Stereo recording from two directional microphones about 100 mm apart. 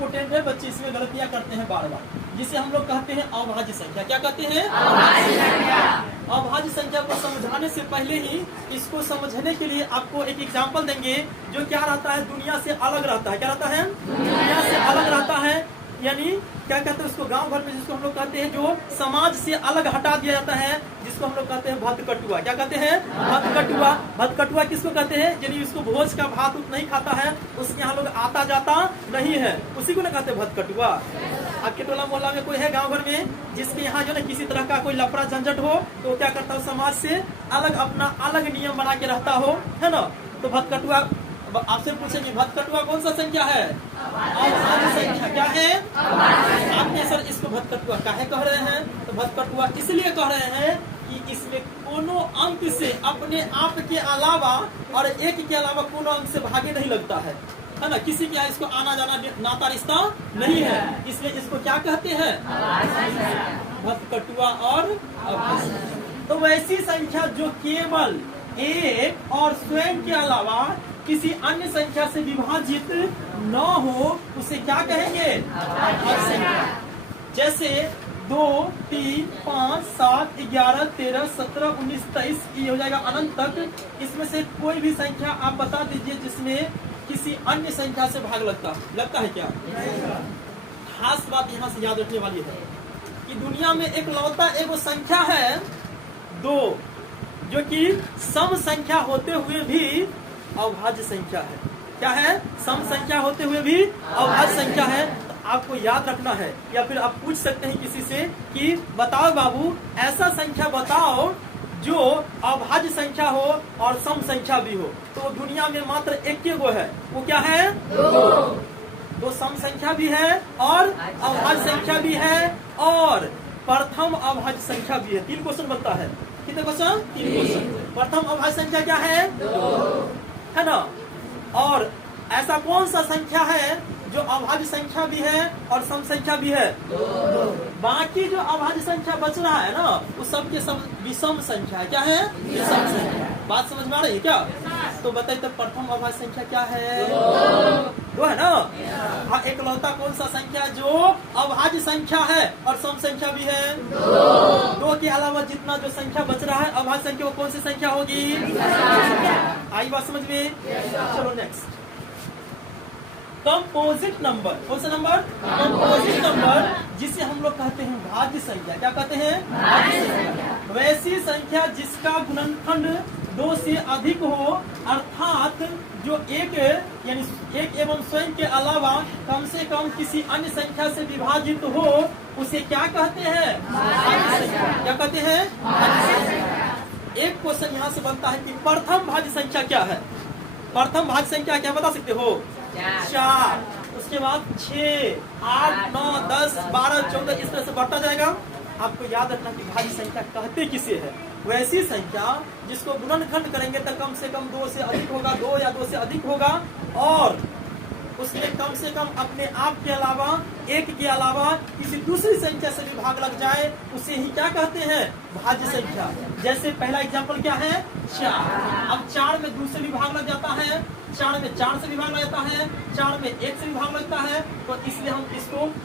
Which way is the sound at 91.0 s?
90° right.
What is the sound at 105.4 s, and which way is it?
A woman's voice, 15° right (ahead or behind).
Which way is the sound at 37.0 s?
25° right (ahead or behind).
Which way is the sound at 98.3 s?
Centre (ahead or behind).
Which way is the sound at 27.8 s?
20° right (ahead or behind).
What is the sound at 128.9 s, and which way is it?
Speech, 20° right (ahead or behind).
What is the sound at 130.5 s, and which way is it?
A woman's voice, 15° right (ahead or behind).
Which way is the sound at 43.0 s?
70° right (ahead or behind).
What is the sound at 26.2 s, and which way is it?
A woman's voice, 5° right (ahead or behind).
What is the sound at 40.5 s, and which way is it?
Speech, 20° right (ahead or behind).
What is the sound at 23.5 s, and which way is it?
A woman's voice, 20° right (ahead or behind).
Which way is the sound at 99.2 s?
20° right (ahead or behind).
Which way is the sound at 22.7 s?
5° right (ahead or behind).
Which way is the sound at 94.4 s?
40° right (ahead or behind).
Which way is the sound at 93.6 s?
65° right (ahead or behind).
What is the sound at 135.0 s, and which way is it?
A woman's voice, 35° right (ahead or behind).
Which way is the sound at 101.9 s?
20° right (ahead or behind).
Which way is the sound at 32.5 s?
15° right (ahead or behind).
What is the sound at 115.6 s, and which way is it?
Speech, 20° right (ahead or behind).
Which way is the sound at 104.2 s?
5° right (ahead or behind).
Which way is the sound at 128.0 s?
55° right (ahead or behind).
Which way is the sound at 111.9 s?
10° right (ahead or behind).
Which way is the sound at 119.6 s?
20° right (ahead or behind).